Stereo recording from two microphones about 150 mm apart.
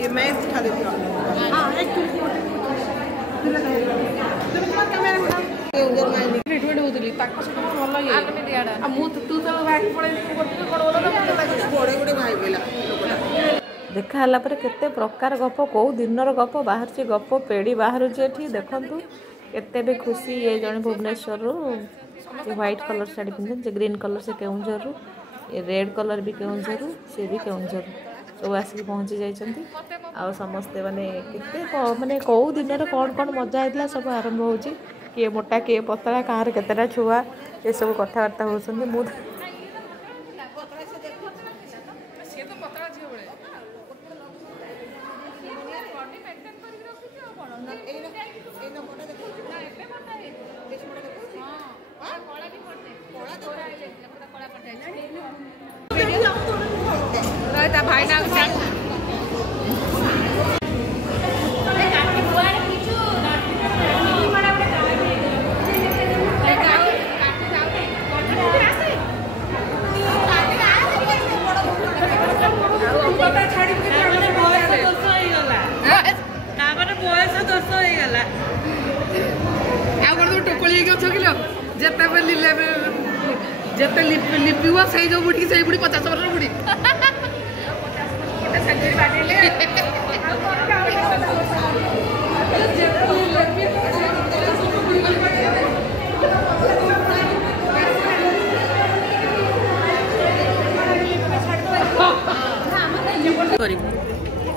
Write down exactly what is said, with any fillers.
मैं दिखा देती हूँ हाँ एक ट्रीटमेंट होती भल तू तो भाई गोड़े गोड़े भाई पड़ा देखाला केते प्रकार गप कौ दिनर गप बाहर गप पेड़ी बाहर देखु केते भी खुशी ये जन Bhubaneswar white colour sari पिंधे green colour से केउंझर रेड कलर भी केउंझर से भी केउंझर सब आसिक पहुँची जाइछंती आ समस्ते माने केते माने कौ दिनर कौन कौन मजा होता सब आरंभ होची किए मोटा किए पतला कहार केतेटा छुआ ये सब कथबार्ता होछंती मु भाई ना जेते जेते लिपिवा सही जो बुढ़ी सही बुढ़ी पचास वर्ष बुढ़ी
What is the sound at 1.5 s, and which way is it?
Chatter, 5° left (ahead or behind).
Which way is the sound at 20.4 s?
Centre (ahead or behind).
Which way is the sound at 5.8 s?
75° left (ahead or behind).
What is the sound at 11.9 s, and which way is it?
A woman's voice, 10° right (ahead or behind).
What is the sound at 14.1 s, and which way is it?
A woman's voice, centre (ahead or behind).